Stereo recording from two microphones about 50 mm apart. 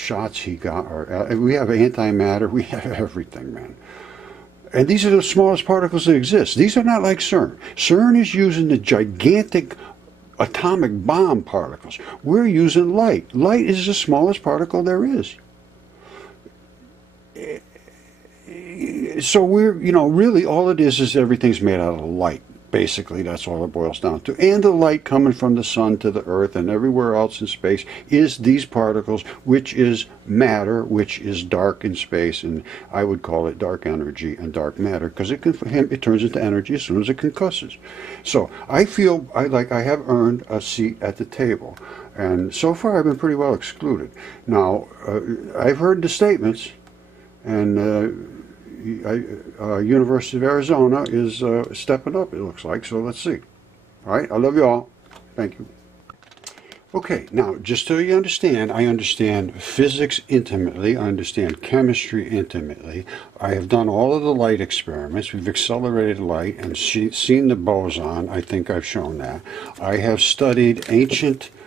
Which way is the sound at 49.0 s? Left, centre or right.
Centre.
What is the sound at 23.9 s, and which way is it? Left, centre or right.
Speech, centre.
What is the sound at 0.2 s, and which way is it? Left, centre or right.
Speech, centre.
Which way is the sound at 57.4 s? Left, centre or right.
Centre.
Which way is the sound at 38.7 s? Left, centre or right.
Centre.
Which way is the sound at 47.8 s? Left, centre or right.
Centre.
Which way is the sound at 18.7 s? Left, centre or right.
Centre.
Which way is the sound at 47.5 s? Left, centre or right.
Centre.